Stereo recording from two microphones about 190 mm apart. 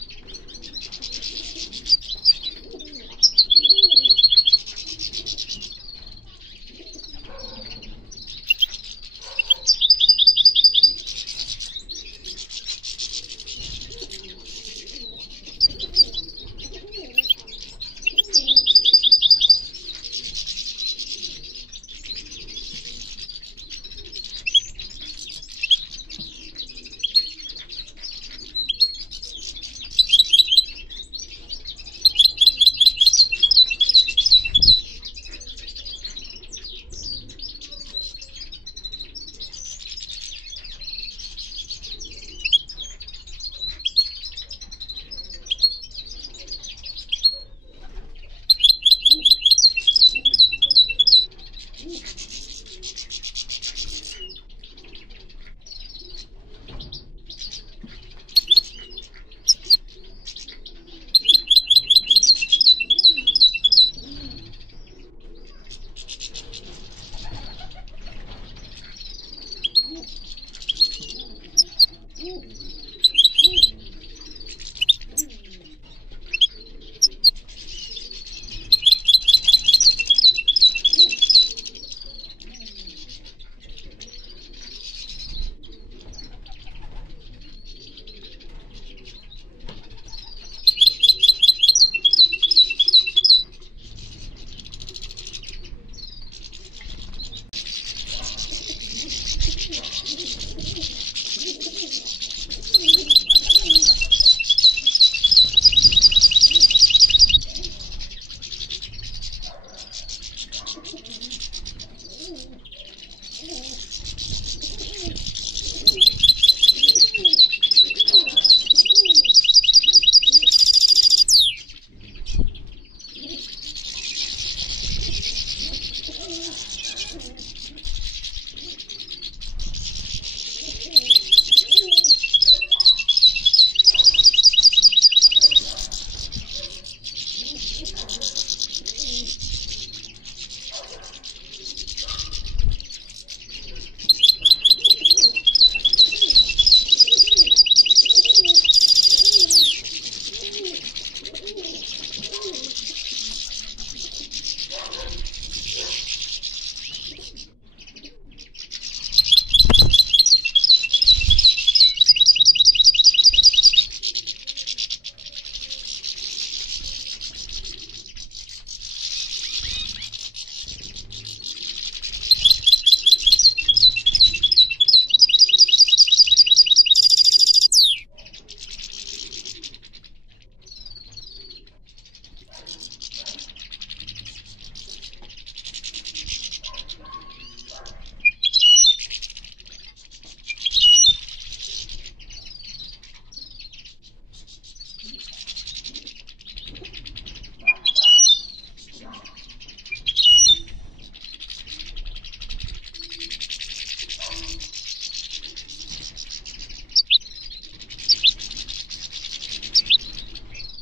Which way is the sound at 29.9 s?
Centre (ahead or behind).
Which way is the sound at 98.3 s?
20° right (ahead or behind).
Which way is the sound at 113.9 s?
20° right (ahead or behind).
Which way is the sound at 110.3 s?
10° right (ahead or behind).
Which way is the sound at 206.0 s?
45° right (ahead or behind).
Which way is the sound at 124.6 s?
20° right (ahead or behind).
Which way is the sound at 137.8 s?
35° left (ahead or behind).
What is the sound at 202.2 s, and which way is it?
Bird, 10° left (ahead or behind).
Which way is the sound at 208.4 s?
5° left (ahead or behind).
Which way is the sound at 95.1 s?
10° left (ahead or behind).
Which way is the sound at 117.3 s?
Centre (ahead or behind).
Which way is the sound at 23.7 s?
5° left (ahead or behind).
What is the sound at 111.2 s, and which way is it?
Cat, 40° right (ahead or behind).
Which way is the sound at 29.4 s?
15° right (ahead or behind).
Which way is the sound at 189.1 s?
10° right (ahead or behind).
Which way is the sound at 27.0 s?
Centre (ahead or behind).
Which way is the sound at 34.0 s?
Centre (ahead or behind).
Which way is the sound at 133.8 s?
Centre (ahead or behind).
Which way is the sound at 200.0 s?
Centre (ahead or behind).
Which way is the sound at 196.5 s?
10° left (ahead or behind).